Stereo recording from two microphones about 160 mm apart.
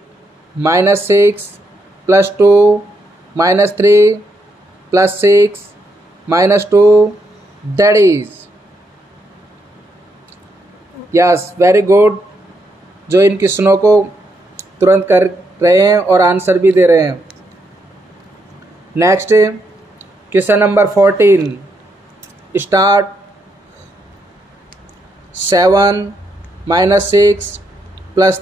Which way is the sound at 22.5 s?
15° right (ahead or behind).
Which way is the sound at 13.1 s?
15° right (ahead or behind).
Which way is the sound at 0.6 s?
20° right (ahead or behind).